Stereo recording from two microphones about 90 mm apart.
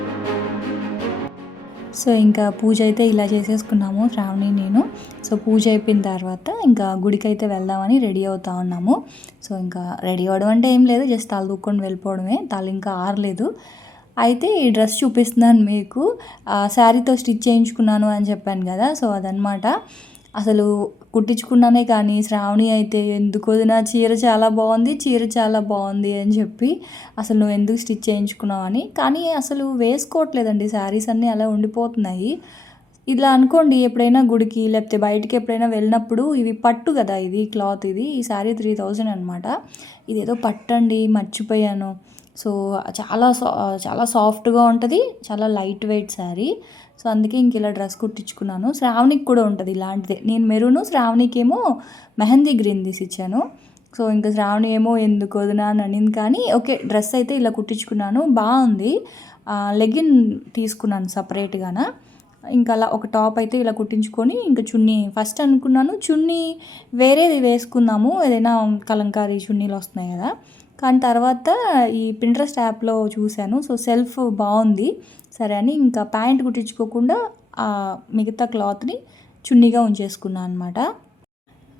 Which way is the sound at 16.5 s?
45° left (ahead or behind).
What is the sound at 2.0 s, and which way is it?
A woman's voice, 40° left (ahead or behind).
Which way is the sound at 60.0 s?
15° left (ahead or behind).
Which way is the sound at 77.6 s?
45° left (ahead or behind).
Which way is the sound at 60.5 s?
35° left (ahead or behind).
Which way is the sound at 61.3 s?
45° left (ahead or behind).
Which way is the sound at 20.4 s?
35° left (ahead or behind).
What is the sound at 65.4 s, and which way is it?
A woman's voice, 30° left (ahead or behind).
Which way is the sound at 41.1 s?
30° left (ahead or behind).